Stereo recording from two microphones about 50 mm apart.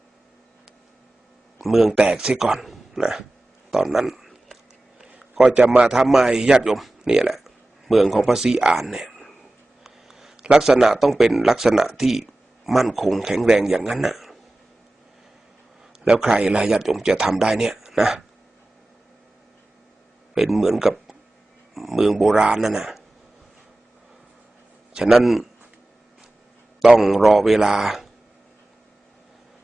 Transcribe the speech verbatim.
เมืองแตกเสียก่อนนะตอนนั้นก็จะมาทำใหม่ญาติโยมนี่แหละเมืองของพระศรีอานเนี่ยลักษณะต้องเป็นลักษณะที่มั่นคงแข็งแรงอย่างนั้นนะแล้วใครล่ะญาติโยมจะทำได้เนี่ยนะเป็นเหมือนกับเมืองโบราณนั่นนะฉะนั้นต้องรอเวลา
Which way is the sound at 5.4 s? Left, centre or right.
Right.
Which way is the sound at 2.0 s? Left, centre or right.
Centre.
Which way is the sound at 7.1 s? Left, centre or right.
Centre.